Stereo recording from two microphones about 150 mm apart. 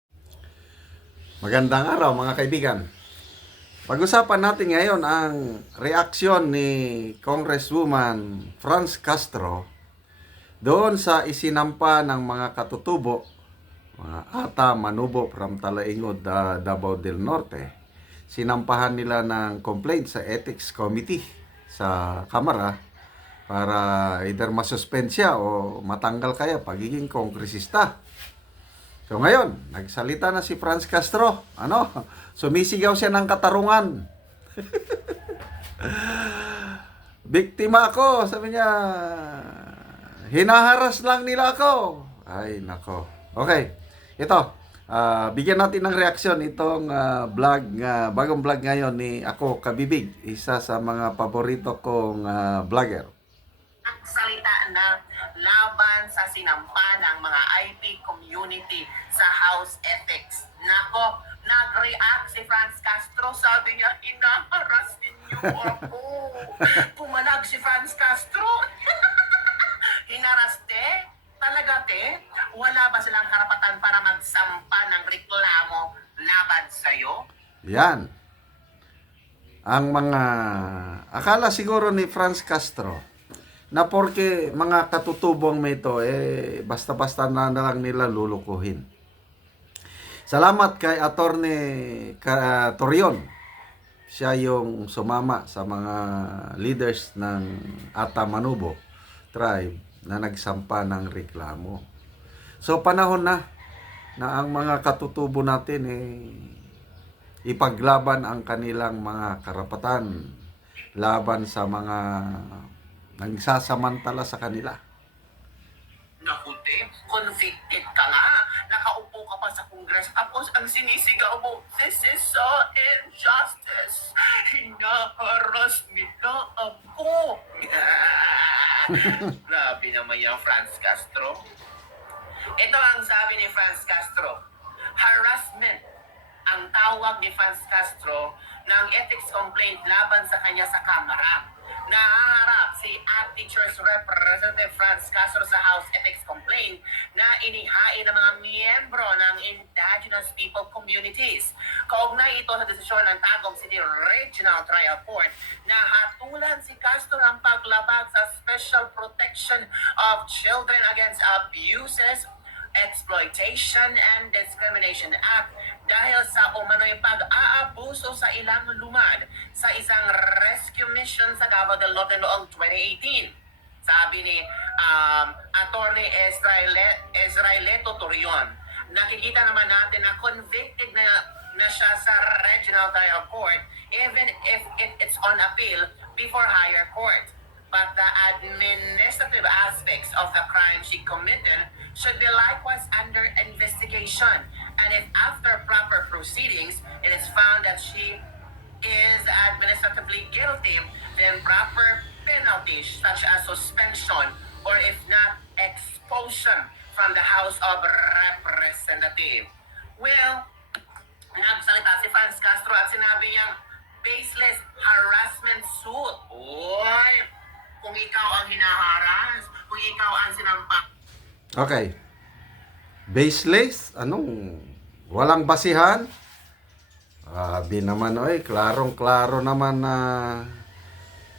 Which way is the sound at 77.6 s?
5° right (ahead or behind).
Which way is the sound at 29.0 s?
10° right (ahead or behind).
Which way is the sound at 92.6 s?
10° right (ahead or behind).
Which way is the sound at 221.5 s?
5° right (ahead or behind).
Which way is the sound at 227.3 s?
10° right (ahead or behind).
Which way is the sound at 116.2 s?
15° right (ahead or behind).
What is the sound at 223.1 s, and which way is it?
Speech, 10° right (ahead or behind).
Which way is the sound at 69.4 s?
30° right (ahead or behind).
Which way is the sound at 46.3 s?
10° right (ahead or behind).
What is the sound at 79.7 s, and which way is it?
Speech, 10° right (ahead or behind).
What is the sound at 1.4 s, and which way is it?
Speech, 5° right (ahead or behind).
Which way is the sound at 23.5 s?
10° right (ahead or behind).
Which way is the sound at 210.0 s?
35° right (ahead or behind).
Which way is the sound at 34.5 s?
10° right (ahead or behind).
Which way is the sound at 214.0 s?
30° right (ahead or behind).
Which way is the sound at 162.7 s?
35° right (ahead or behind).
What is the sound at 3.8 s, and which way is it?
Speech, 10° right (ahead or behind).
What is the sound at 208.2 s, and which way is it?
Music, 35° right (ahead or behind).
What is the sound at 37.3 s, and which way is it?
Speech, 10° right (ahead or behind).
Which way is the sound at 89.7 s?
10° right (ahead or behind).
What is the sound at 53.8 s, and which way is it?
A man's voice, 20° right (ahead or behind).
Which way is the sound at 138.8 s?
35° right (ahead or behind).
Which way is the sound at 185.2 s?
35° right (ahead or behind).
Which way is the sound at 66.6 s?
30° right (ahead or behind).